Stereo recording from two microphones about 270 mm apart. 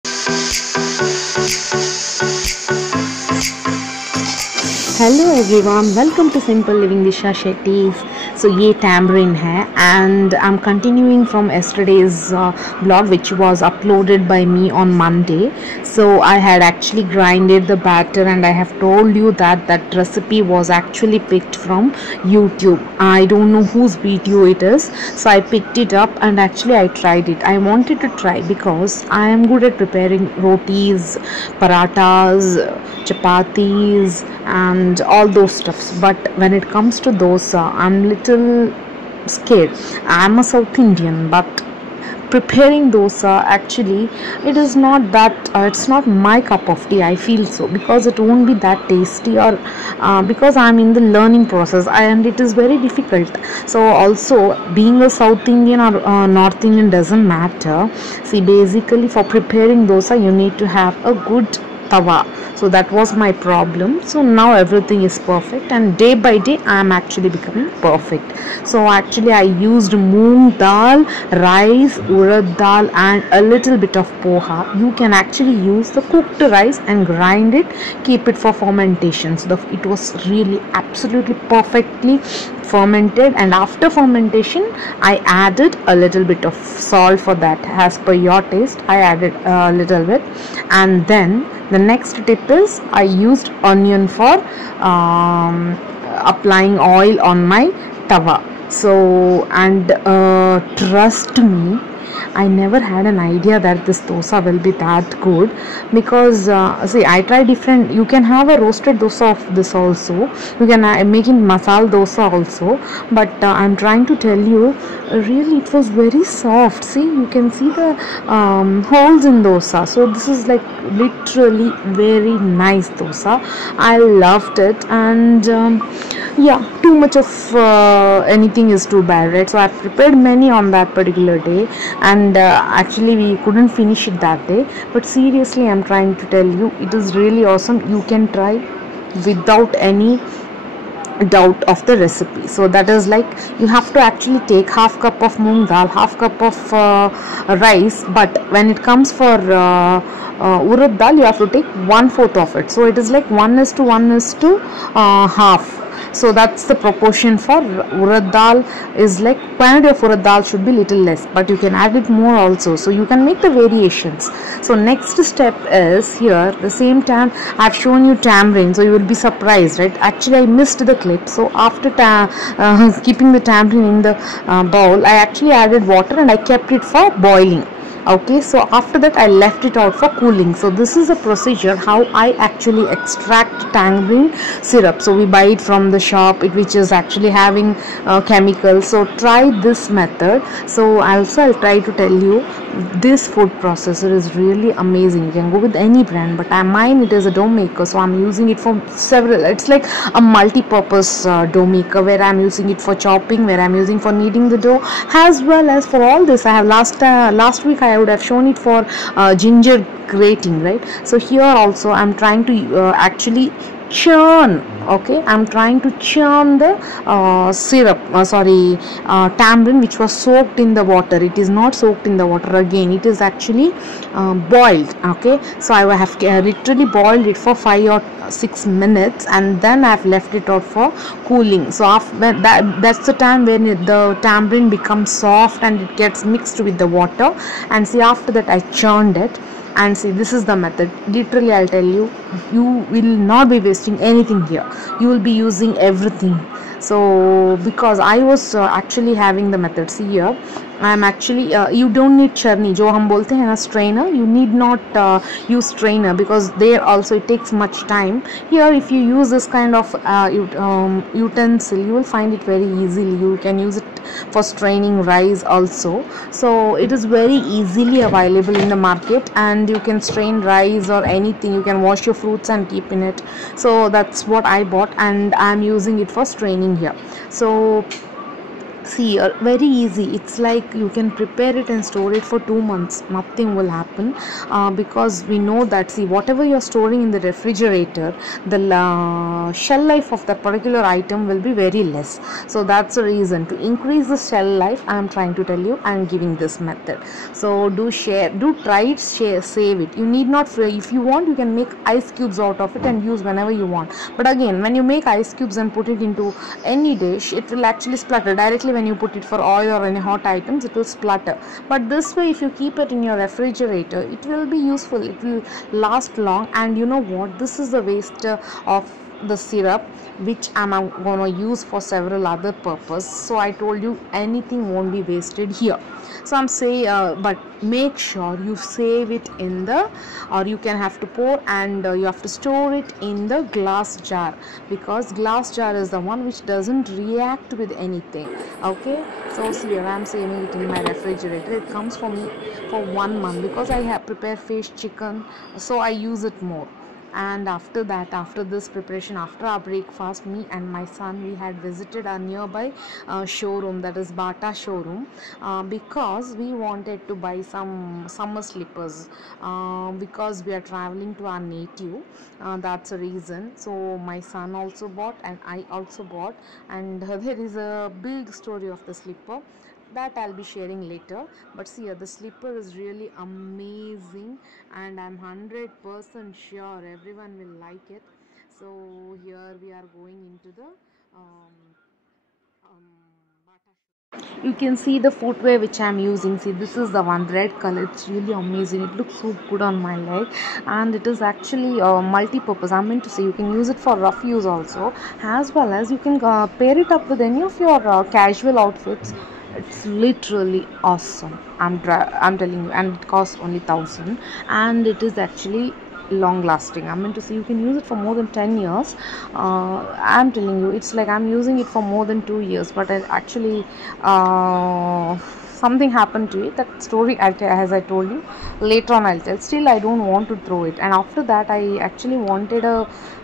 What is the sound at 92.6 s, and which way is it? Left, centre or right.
Speech, centre.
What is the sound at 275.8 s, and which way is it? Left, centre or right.
Speech, centre.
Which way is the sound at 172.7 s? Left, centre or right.
Centre.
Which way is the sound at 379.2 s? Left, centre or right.
Centre.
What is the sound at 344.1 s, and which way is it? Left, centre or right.
A woman's voice, centre.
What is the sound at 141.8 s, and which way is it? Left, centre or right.
A woman's voice, centre.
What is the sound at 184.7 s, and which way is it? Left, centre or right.
A woman's voice, centre.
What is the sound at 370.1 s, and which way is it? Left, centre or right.
A woman's voice, centre.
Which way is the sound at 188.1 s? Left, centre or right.
Centre.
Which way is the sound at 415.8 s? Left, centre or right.
Centre.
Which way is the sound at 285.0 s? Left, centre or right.
Centre.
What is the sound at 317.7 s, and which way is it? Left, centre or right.
A woman's voice, centre.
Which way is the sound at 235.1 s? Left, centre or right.
Centre.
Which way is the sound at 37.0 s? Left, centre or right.
Centre.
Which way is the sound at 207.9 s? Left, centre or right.
Centre.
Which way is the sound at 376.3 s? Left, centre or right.
Left.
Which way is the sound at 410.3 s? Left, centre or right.
Centre.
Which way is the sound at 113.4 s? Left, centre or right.
Centre.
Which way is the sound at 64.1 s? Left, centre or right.
Centre.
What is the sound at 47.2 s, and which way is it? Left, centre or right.
A woman's voice, centre.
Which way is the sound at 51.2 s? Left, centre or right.
Centre.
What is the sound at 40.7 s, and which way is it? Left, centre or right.
Speech, centre.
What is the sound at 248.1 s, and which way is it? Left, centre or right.
A woman's voice, centre.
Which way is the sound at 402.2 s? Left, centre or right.
Centre.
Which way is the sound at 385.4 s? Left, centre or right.
Centre.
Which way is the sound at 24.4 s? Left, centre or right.
Centre.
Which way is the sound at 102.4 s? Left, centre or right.
Centre.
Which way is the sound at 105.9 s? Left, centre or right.
Centre.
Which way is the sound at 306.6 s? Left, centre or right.
Centre.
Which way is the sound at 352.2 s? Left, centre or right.
Centre.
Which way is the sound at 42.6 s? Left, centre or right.
Centre.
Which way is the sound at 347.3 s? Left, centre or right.
Centre.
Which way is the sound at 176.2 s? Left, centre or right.
Centre.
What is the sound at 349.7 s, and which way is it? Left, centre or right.
A woman's voice, centre.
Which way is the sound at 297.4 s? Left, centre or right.
Centre.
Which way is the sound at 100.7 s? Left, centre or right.
Centre.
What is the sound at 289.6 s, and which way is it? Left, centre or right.
A woman's voice, centre.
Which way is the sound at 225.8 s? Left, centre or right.
Centre.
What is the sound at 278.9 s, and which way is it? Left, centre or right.
Speech, centre.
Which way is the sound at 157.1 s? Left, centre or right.
Centre.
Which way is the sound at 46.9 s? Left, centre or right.
Centre.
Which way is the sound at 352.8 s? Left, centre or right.
Centre.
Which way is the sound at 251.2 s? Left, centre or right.
Centre.